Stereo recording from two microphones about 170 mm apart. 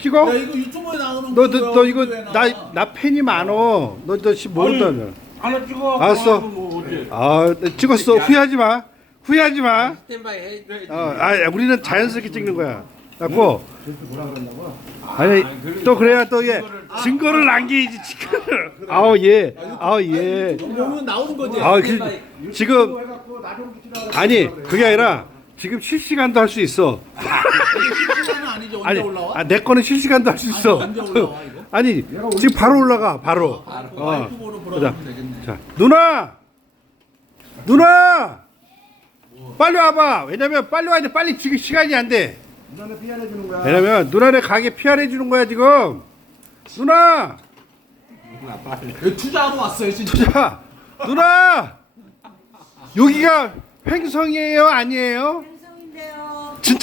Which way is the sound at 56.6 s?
5° left (ahead or behind).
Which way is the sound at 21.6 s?
15° right (ahead or behind).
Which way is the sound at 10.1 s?
30° right (ahead or behind).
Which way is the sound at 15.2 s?
10° right (ahead or behind).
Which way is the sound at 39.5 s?
5° right (ahead or behind).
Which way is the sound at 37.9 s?
15° right (ahead or behind).